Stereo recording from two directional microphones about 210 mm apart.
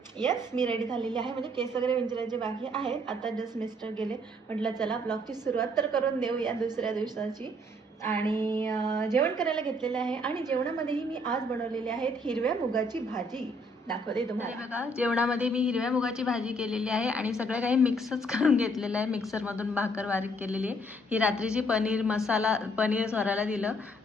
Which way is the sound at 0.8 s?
20° right (ahead or behind).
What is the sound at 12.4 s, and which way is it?
A woman's voice, 10° left (ahead or behind).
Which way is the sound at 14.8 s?
5° right (ahead or behind).